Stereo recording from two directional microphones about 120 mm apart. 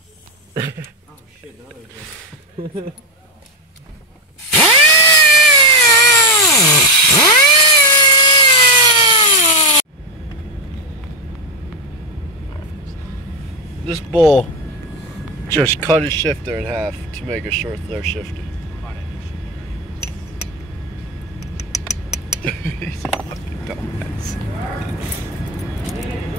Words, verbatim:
Oh shit, the other one. This bull just cut his shifter in half to make a short throw shifter. He's a fucking dumbass.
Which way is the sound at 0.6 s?
20° right (ahead or behind).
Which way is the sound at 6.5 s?
30° left (ahead or behind).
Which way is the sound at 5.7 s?
25° left (ahead or behind).